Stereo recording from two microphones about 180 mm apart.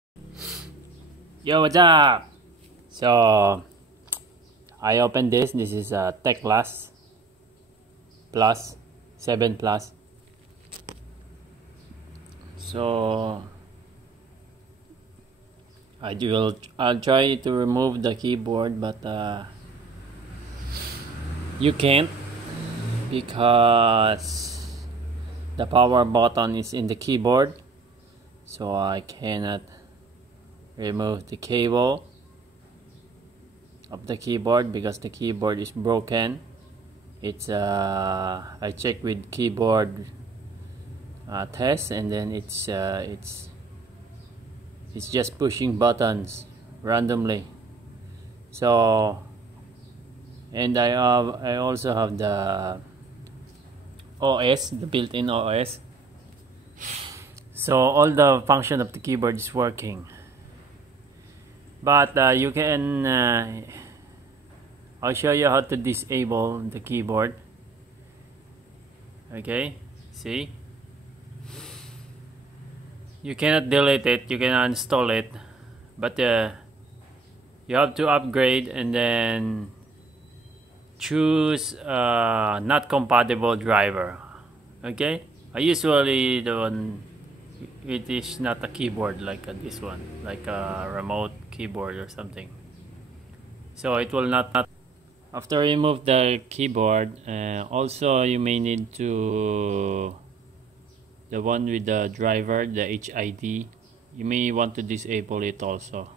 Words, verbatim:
Yo, what's up? So I opened this. This is a Tech Plus Plus seven Plus. So I will I'll try to remove the keyboard, but uh, you can't, because the power button is in the keyboard, so I cannot remove the cable of the keyboard because the keyboard is broken. It's uh, I checked with keyboard uh, test, and then it's uh, it's it's just pushing buttons randomly. So, and I have I also have the O S, the built-in O S. So all the function of the keyboard is working. But uh, you can, uh, I'll show you how to disable the keyboard. Okay, see? You cannot delete it, you can uninstall it, but uh, you have to upgrade and then choose uh, not compatible driver. Okay, I usually the one it is not a keyboard like uh, this one, like a remote keyboard or something, so it will not, not after you remove the keyboard. Uh, also you may need to the one with the driver, the H I D, you may want to disable it also.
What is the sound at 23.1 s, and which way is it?
Speech, 30° right (ahead or behind).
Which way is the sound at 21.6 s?
30° right (ahead or behind).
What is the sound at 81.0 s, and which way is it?
Speech, 5° right (ahead or behind).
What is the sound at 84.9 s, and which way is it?
Speech, 5° right (ahead or behind).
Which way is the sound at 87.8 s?
5° right (ahead or behind).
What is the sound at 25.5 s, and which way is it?
Speech, 25° right (ahead or behind).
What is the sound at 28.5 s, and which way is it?
Speech, 20° right (ahead or behind).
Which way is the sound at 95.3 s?
20° right (ahead or behind).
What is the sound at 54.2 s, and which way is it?
A man's voice, 25° right (ahead or behind).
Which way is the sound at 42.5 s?
20° right (ahead or behind).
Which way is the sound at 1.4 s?
25° right (ahead or behind).